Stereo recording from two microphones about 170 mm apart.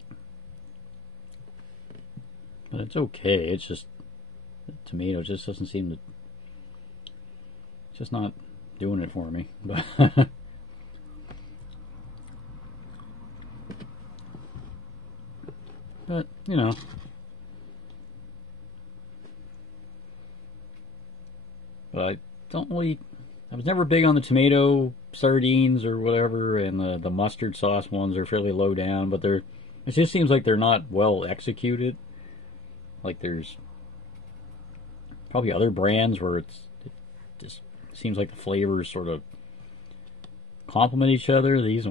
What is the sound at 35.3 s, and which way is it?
Speech, 35° left (ahead or behind).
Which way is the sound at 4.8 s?
35° left (ahead or behind).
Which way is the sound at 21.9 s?
35° left (ahead or behind).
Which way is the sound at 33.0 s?
40° left (ahead or behind).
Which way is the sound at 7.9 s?
35° left (ahead or behind).